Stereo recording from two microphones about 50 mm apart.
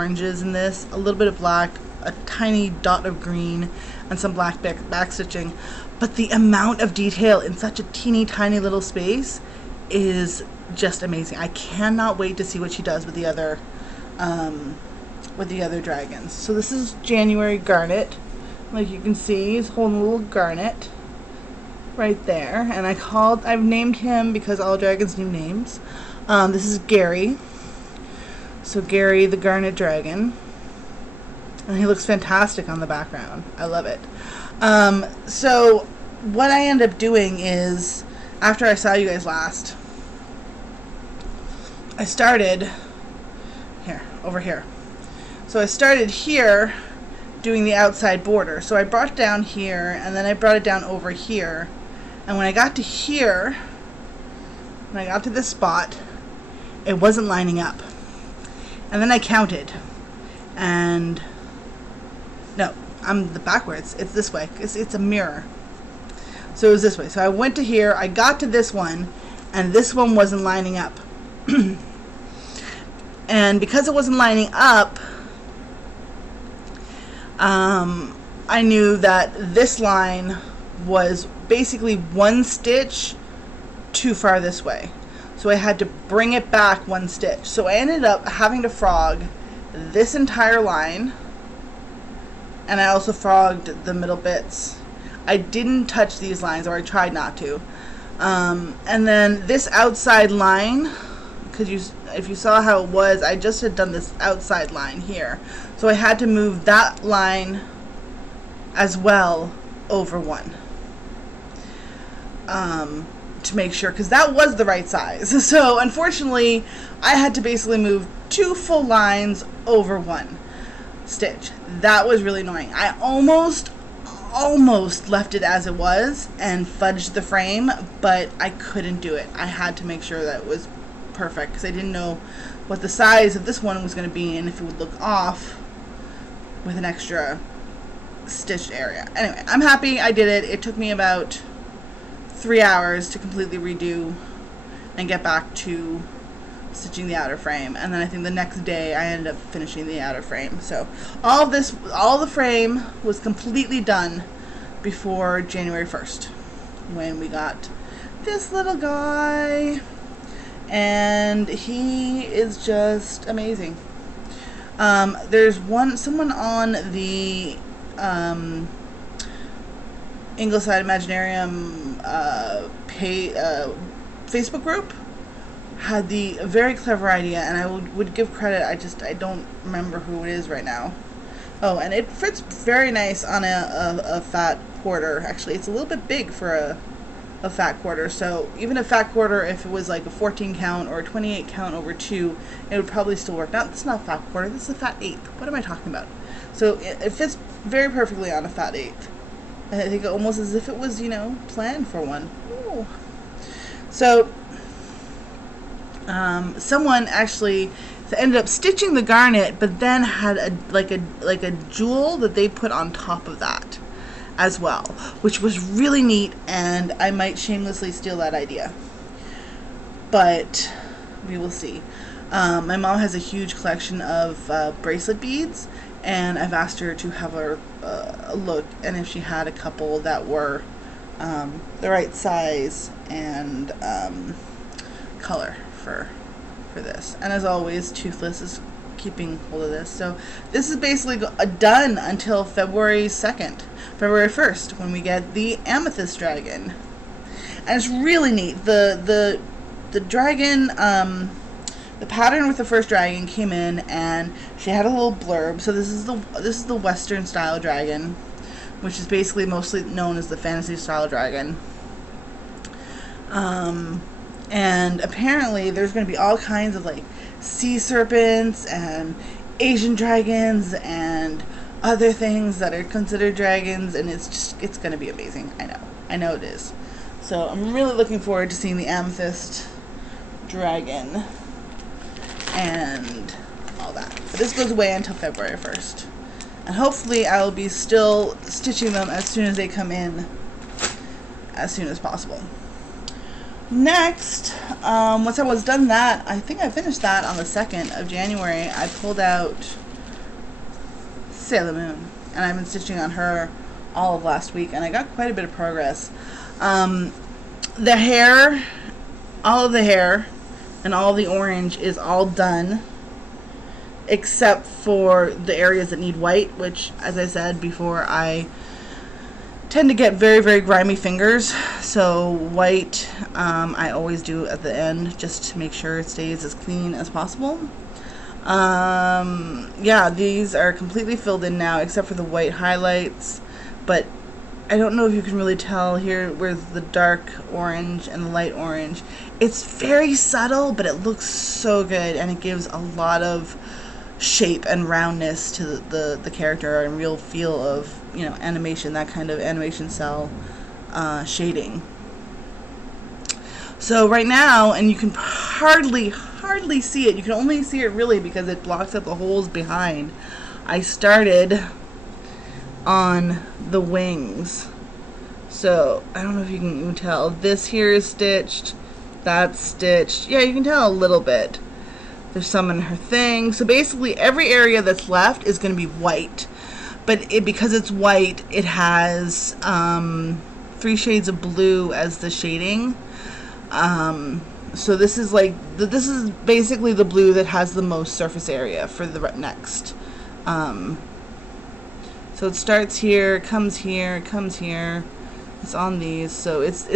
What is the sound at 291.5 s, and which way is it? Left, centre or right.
A woman's voice, centre.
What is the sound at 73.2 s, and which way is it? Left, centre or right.
Speech, centre.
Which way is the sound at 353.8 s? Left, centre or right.
Centre.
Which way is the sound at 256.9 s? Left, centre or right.
Centre.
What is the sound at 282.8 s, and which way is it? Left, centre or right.
Speech, centre.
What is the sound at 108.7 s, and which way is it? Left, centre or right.
Speech, centre.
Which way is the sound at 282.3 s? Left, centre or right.
Right.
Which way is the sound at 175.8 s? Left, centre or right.
Centre.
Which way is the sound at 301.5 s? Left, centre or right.
Centre.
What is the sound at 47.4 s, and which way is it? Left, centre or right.
Speech, centre.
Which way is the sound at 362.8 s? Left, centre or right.
Centre.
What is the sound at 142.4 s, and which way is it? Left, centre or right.
Speech, centre.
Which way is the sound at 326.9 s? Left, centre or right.
Centre.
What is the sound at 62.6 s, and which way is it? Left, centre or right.
Speech, centre.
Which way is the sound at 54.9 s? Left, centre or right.
Centre.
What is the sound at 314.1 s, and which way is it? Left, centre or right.
Speech, centre.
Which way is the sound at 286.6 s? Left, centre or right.
Centre.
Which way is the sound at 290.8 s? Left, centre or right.
Left.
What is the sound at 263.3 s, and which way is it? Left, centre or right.
A woman's voice, centre.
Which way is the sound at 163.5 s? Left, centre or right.
Centre.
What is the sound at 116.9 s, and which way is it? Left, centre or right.
A woman's voice, centre.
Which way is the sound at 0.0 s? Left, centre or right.
Centre.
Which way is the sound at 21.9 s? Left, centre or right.
Centre.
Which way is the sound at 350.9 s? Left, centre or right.
Centre.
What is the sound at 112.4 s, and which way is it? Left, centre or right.
Speech, centre.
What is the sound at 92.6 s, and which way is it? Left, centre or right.
Speech, centre.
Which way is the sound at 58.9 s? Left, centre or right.
Centre.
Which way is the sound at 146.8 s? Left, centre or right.
Centre.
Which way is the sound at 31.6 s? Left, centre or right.
Centre.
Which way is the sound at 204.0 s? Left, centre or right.
Centre.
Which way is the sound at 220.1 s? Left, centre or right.
Centre.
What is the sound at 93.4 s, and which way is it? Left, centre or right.
Speech, centre.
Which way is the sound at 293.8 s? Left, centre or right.
Centre.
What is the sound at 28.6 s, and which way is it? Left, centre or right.
Speech, centre.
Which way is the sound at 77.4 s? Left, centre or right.
Centre.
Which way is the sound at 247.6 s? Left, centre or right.
Centre.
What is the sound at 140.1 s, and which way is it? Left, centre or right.
Speech, centre.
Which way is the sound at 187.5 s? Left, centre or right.
Centre.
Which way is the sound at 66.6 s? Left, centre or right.
Centre.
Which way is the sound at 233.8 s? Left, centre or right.
Centre.